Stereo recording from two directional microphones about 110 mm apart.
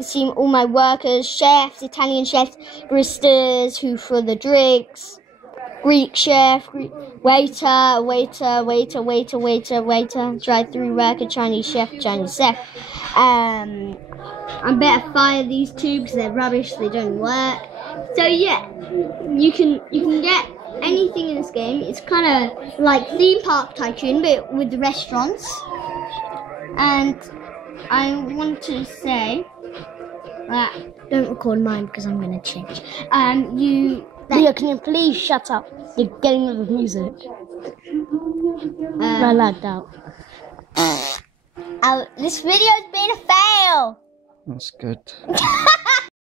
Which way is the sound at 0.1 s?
45° left (ahead or behind).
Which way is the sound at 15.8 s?
35° left (ahead or behind).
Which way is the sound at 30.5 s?
45° left (ahead or behind).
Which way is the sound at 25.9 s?
5° right (ahead or behind).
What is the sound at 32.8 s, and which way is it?
Music, 60° left (ahead or behind).